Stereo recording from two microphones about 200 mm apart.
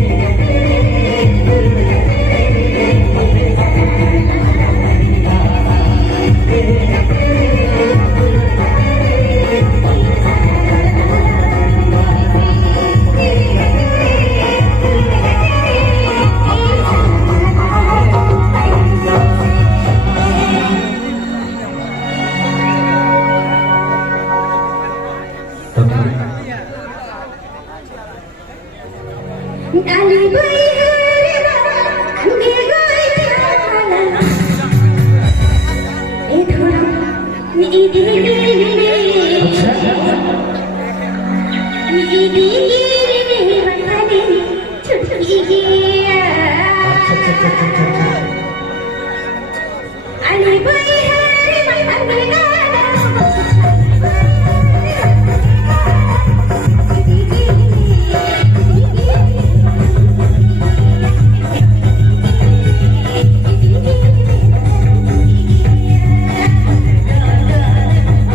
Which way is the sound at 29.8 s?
45° right (ahead or behind).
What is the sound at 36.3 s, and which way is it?
Music, 55° right (ahead or behind).